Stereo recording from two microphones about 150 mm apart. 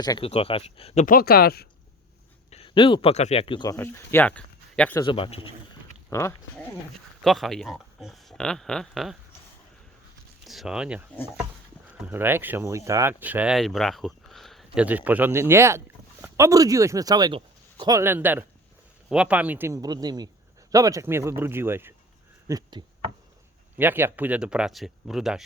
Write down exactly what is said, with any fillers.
Jak ją kochasz? No pokaż. No pokaż, jak ją kochasz. Jak? Jak chcę zobaczyć? O? Kochaj je. Aha, aha. Sonia. Reksio mój, tak. Cześć, brachu. Jesteś porządny. Nie! Obrudziłeś mnie całego. Holender. Łapami tymi brudnymi. Zobacz, jak mnie wybrudziłeś. Ty. Jak jak pójdę do pracy, brudasie.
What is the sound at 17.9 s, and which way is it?
Speech, 15° right (ahead or behind).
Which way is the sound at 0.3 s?
40° left (ahead or behind).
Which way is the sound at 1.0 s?
80° left.